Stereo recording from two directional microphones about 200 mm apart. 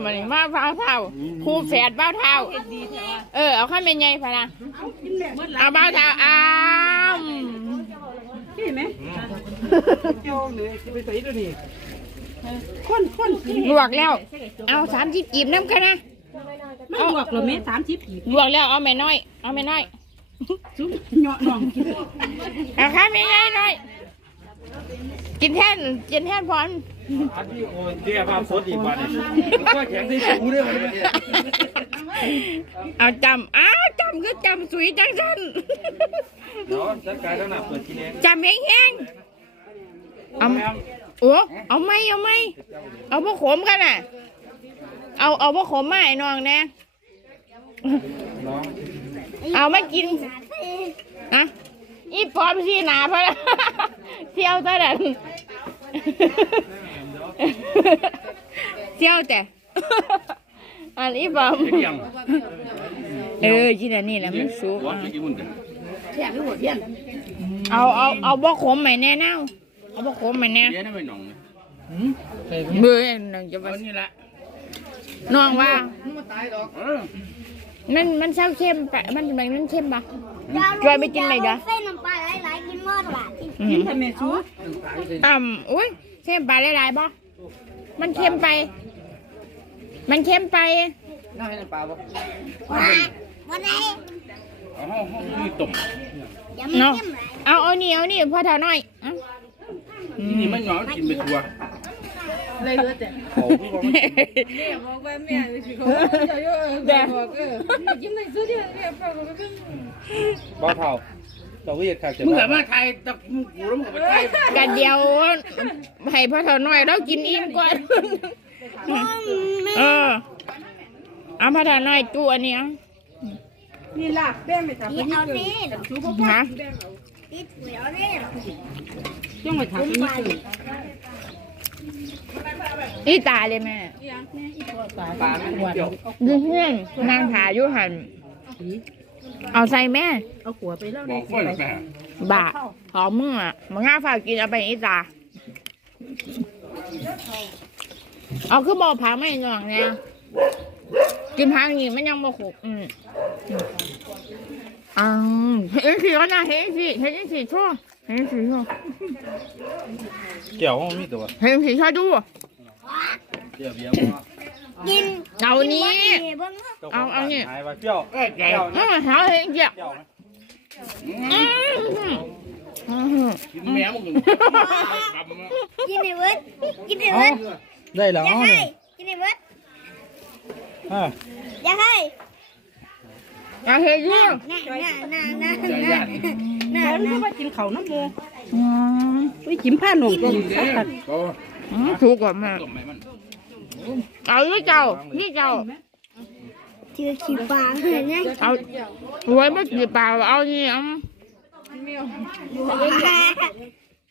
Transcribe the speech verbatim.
มันมาเผาเท่าคู่แฝดเผาเท่าเออเอาข้าวเมนใหญ่พะนะเอาเผาเท่าอ้าวเห็นไหมโยงเลยไปใส่ตัวนี้คนคนลวกแล้วเอาสามสิบกีบน้ำกันนะไม่ลวกหรอแม่สามสิบกีบลวกแล้วเอาแม่น้อยเอาแม่น้อยซุปเหยาะหน่องเอาข้าวเมนใหญ่หน่อยกินแท่นกินแท่นพรอันนี้โอ้ยเดี๋ยวภาพสดอีกวันนี้ก็แข็งที่หูด้วยวันนี้เอาจำอ้าวจำก็จำสวยจังสันเนาะจัดการแล้วหนักเปิดทีนี้จำเองแห้งเอาโอ้เอาไม่เอาไม่เอาพวกขมกันน่ะเอาเอาพวกขมมาไอ้น้องเนี่ยเอามากินอะอีปอบสีหนาเพราะเที่ยวซะเด่นเที่ยวแต่อันอีปอบเออจีน่ะนี่แหละมันสูงเอาเอาเอาบ่ขมไหมแน่เน่าเอาบ่ขมไหมแน่เบื่อหนึ่งจะไปนี่ละน้องว่ามันมันเศร้าเข้มปะมันแบบนั้นเข้มปะจอยไม่กินเลยจ้ะเส้นน้ำปลาหลายๆกินเมื่อไหร่กินทำไมชูต่ำอุ้ยเส้นปลาหลายๆบ่มันเข้มไปมันเข้มไปน่าให้ปลาบ่วันไหนเอาห้องห้องมีตุ่มเนาะเอาเอานี่เอานี่พอเท่าน้อยนี่มันหยอดกินเป็นตัวเลยเยอะแต่โอ้โหแม่บอกว่าแม่สิเขาเยอะๆแต่บอกเออกินอะไรซื้อที่แม่ฟังก็บ้าเท่าเราก็อยากขายมึงแบบว่าไทยตะกูแล้วมึงแบบไทยกันเดียวให้พ่อเท่าน้อยเรากินอิ่มก่อนเออเอาพ่อเท่าน้อยตัวนี้อ่ะนี่ลาบแป้งไม่ทำเอาดิชูพ่อพ่อติดเหนียวดิยังไม่ทำนี่คืออีตาเลยแม่ปลาไม่เกี่ยวดูเพื่อนนางผายุหันเอาใส่แม่เอาหัวไปแล้วบ่าหอมมึงอ่ะมึงง่าฝากกินเอาไปอีตาเอาคือบอกผักไม่หน่องเนี่ยกินผักนี่มันยังบ่ขบอืมอ่าเฮ้ยสิแล้วนะเฮ้ยสิเฮ้ยสิชั่วเฮ้ยสิชั่วเกี่ยวห้องมีตัวเฮ้ยสิชั่วดูกินเอานี้เอาเอาเนี่ยเกี่ยวเกี่ยวเออหาเฮ้ยเกี่ยวกินแมวมึงกินในเวิร์ดกินในเวิร์ดได้แล้วเนี่ยกินในเวิร์ดอย่าให้อย่าให้ยุ่งน่าน่าน่าน่าน่าน่าน่าว่ากินเขาน้ำโมไปจิ้มผ้าหนุ่มก็ถูกกว่าแม่เอาที่เจ้าที่เจ้าเชื่อขี้ปลาเลยเนี่ยเอาไว้ไม่ขี้ปลาเอานี่อ่ะ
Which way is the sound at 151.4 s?
50° left (ahead or behind).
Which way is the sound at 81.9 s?
30° left (ahead or behind).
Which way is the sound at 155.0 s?
55° left (ahead or behind).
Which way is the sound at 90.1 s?
55° left (ahead or behind).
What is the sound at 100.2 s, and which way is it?
A woman's voice, 40° left (ahead or behind).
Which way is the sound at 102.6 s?
60° left (ahead or behind).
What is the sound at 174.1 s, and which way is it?
Speech, 60° left (ahead or behind).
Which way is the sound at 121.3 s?
35° left (ahead or behind).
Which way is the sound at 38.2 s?
40° left (ahead or behind).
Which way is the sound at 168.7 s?
55° left (ahead or behind).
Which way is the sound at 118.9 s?
35° left (ahead or behind).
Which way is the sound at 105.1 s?
55° left (ahead or behind).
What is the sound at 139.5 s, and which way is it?
A woman's voice, centre (ahead or behind).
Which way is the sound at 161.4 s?
60° left (ahead or behind).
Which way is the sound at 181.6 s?
20° left (ahead or behind).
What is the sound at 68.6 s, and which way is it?
A woman's voice, 30° left (ahead or behind).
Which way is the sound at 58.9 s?
40° left (ahead or behind).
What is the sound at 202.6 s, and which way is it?
A woman's voice, 35° left (ahead or behind).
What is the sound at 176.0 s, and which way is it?
Speech, 40° left (ahead or behind).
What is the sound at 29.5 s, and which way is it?
A woman's voice, 20° left (ahead or behind).